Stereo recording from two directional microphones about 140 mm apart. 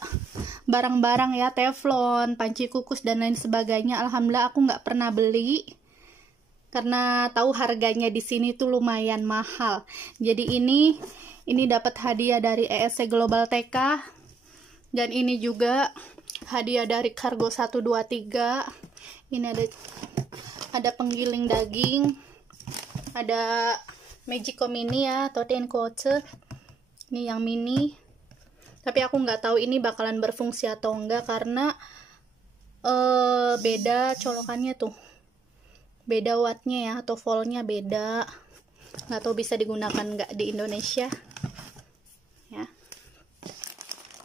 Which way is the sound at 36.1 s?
5° right (ahead or behind).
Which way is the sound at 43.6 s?
15° right (ahead or behind).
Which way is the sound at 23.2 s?
5° right (ahead or behind).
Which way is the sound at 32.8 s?
5° right (ahead or behind).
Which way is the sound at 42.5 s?
5° right (ahead or behind).